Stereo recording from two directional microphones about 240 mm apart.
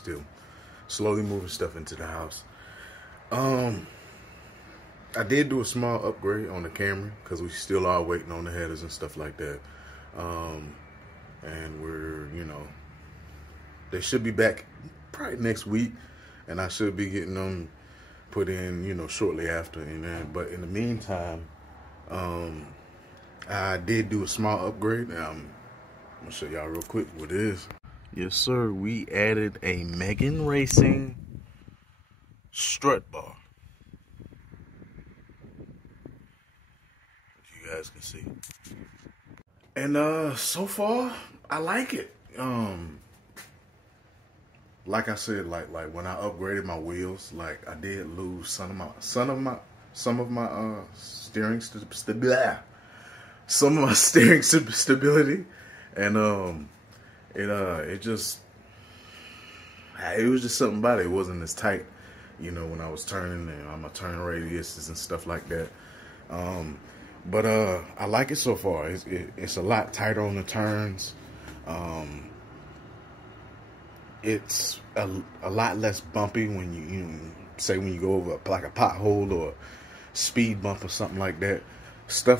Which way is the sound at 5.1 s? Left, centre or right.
Centre.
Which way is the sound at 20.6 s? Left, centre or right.
Centre.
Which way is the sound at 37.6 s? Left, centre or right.
Centre.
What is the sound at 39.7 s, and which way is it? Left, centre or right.
Speech, centre.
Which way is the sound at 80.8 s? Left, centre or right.
Centre.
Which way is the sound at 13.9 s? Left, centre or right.
Centre.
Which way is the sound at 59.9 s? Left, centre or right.
Centre.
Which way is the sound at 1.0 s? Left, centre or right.
Centre.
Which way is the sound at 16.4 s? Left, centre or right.
Centre.